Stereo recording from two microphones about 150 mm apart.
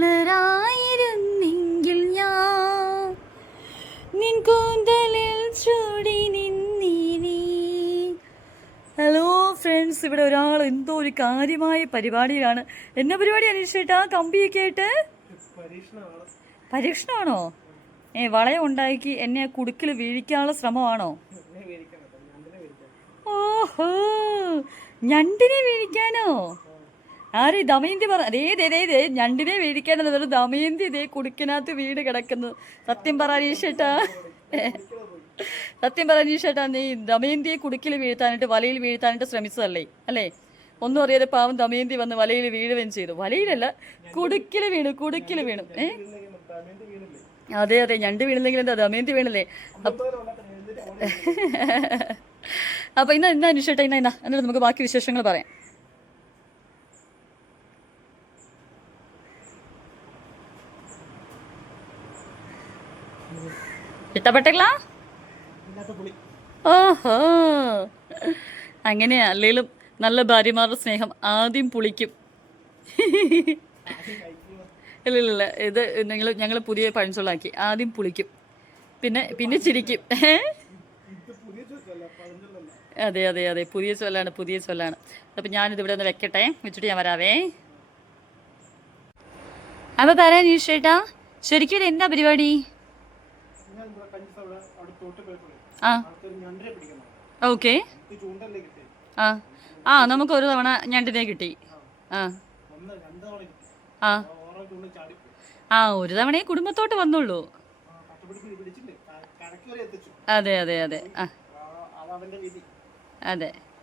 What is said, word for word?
ായിരുന്നെങ്കിൽ ഞാൻ നിൻ കൂന്തലിൽ ചൂടി നിന്നീനി. ഹലോ ഫ്രണ്ട്സ്, ഇവിടെ ഒരാൾ എന്തോ ഒരു കാര്യമായ പരിപാടിയിലാണ്. എന്നാ പരിപാടി അനീഷേട്ടാ? കമ്പിയൊക്കെ ആയിട്ട് പരീക്ഷണമാണോ? ഏ വളയം ഉണ്ടാക്കി എന്നെ കുടുക്കിൽ വീഴിക്കാനുള്ള ശ്രമമാണോ? ഓഹോ, ഞണ്ടിനെ വീഴിക്കാനോ? ആര്? ദമയന്തി പറ അതേ ദേ ദേ ഞണ്ടിനെ വീഴിക്കാനെന്ന് പറഞ്ഞു. ദമയന്തി ഇതേ കുടുക്കിനകത്ത് വീട് കിടക്കുന്നു. സത്യം പറ അനീഷേട്ടാ, സത്യം പറ അനീഷേട്ടാ, നീ ദമയന്തിയെ കുടുക്കിൽ വീഴ്ത്താനായിട്ട് വലയിൽ വീഴ്ത്താനായിട്ട് ശ്രമിച്ചതല്ലേ അല്ലേ? ഒന്നും അറിയാതെ പാവം ദമയന്തി വന്ന് വലയിൽ വീഴുകയും ചെയ്തു. വലയിലല്ല, കുടുക്കിൽ വീണു, കുടുക്കിൽ വീണു. ഏ അതെ അതെ, ഞണ്ട് വീണില്ലെങ്കിൽ എന്താ ദമയന്തി വീണല്ലേ? അപ്പൊ ഇന്ന എന്നാ അനീഷേട്ടാ, ഇന്ന എന്നാ എന്നിട്ട് നമുക്ക് ബാക്കി വിശേഷങ്ങൾ പറയാം. ഇഷ്ടപ്പെട്ടല്ല? ഓഹോ, അങ്ങനെയാ. അല്ലേലും നല്ല ഭാര്യമാരുടെ സ്നേഹം ആദ്യം പുളിക്കും. ഇല്ല ഇല്ല ഇത് നിങ്ങൾ ഞങ്ങൾ പുതിയ പഴഞ്ചൊല്ലാക്കി. ആദ്യം പുളിക്കും, പിന്നെ പിന്നെ ചിരിക്കും. അതെ അതെ അതെ, പുതിയ ചൊല്ലാണ്, പുതിയ ചൊല്ലാണ്. അപ്പം ഞാനിതിവിടെ ഒന്ന് വെക്കട്ടെ, വെച്ചിട്ട് ഞാൻ വരാവേ. അപ്പം പറയാൻ ഈശ്വേട്ടാ, ശരിക്കും എന്താ പരിപാടി? ആ ഓക്കെ. ആ ആ നമുക്ക് ഒരു തവണ ഞണ്ടിനെ കിട്ടി. ആ ആ ആ ഒരു തവണ കുടുംബത്തോട്ട് വന്നുള്ളൂ. അതെ അതെ അതെ ആ അതെ.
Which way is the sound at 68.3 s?
15° left (ahead or behind).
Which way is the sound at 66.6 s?
10° left (ahead or behind).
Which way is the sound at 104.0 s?
5° left (ahead or behind).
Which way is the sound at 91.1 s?
5° left (ahead or behind).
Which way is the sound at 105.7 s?
5° left (ahead or behind).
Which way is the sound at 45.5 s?
20° left (ahead or behind).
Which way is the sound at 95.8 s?
5° left (ahead or behind).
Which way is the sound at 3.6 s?
15° left (ahead or behind).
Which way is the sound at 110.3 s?
5° left (ahead or behind).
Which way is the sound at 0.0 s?
20° left (ahead or behind).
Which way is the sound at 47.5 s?
20° left (ahead or behind).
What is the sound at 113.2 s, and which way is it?
Speech, 5° left (ahead or behind).